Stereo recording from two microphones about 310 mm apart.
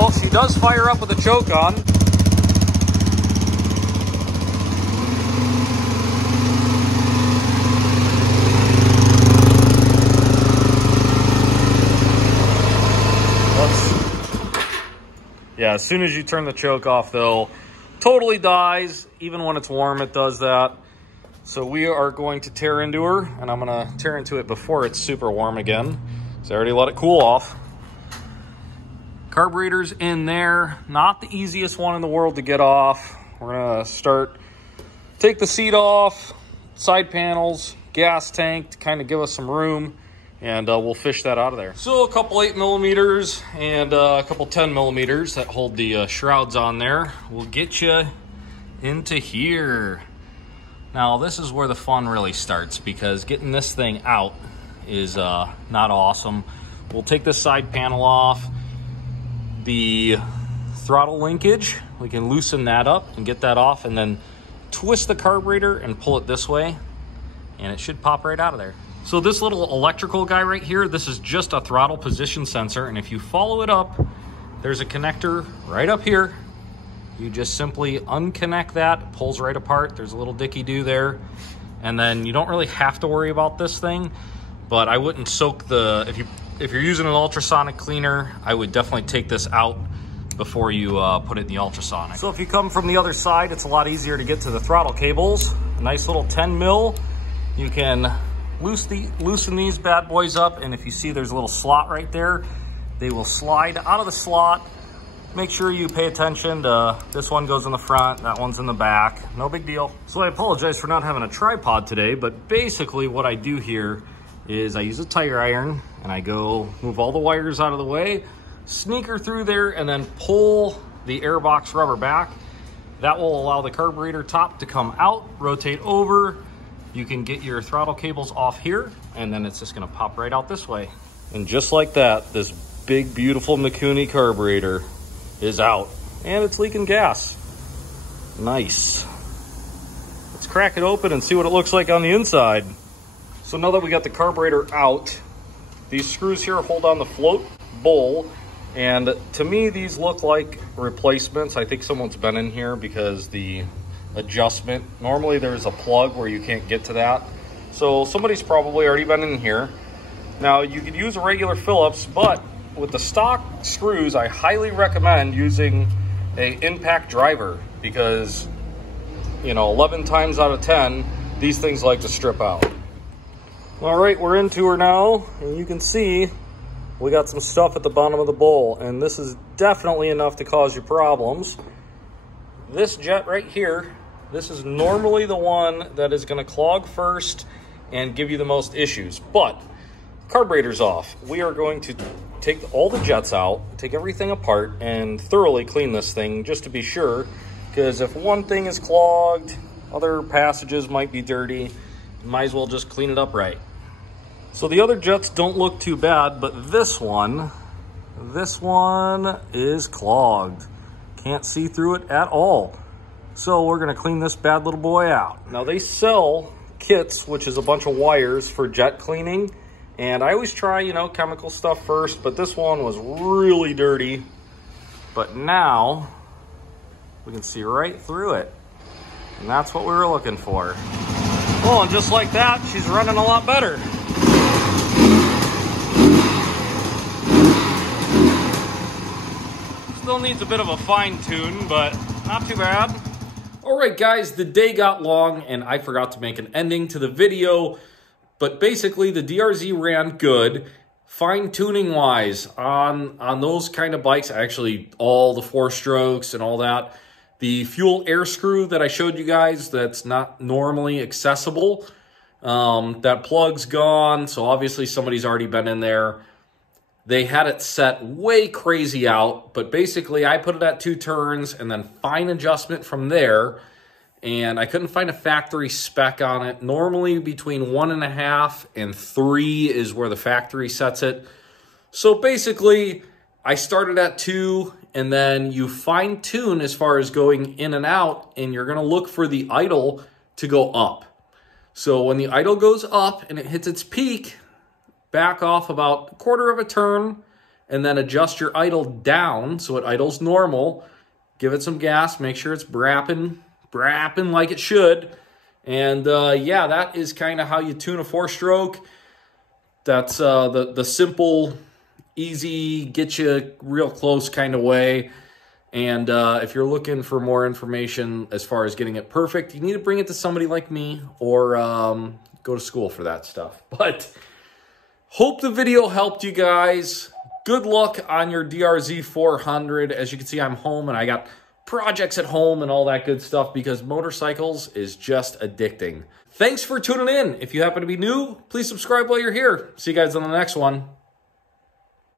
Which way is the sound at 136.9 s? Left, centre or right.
Centre.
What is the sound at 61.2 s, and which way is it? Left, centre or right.
A man's voice, centre.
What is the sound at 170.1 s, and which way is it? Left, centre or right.
Speech, centre.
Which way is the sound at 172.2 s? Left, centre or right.
Centre.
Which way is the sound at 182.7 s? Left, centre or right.
Centre.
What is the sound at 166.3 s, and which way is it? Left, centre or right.
Speech, right.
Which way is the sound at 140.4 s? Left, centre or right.
Centre.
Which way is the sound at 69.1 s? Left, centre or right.
Centre.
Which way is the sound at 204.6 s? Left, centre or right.
Centre.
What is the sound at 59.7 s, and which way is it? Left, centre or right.
Speech, centre.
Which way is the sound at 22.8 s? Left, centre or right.
Centre.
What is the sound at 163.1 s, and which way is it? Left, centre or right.
Speech, centre.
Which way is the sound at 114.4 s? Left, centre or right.
Centre.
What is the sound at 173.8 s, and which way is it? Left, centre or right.
A man's voice, centre.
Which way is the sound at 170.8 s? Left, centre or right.
Right.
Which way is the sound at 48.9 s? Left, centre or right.
Centre.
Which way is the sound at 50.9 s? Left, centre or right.
Centre.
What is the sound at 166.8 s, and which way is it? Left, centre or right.
A man's voice, centre.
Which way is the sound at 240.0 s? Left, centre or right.
Centre.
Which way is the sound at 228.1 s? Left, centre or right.
Centre.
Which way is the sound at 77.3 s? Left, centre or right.
Centre.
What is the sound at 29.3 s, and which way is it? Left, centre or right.
A man's voice, centre.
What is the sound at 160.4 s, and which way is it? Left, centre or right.
Speech, centre.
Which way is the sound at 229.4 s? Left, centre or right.
Centre.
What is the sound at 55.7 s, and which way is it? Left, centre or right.
Speech, centre.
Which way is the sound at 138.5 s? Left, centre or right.
Centre.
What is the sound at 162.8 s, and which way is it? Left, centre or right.
A man's voice, right.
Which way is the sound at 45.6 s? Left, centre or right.
Centre.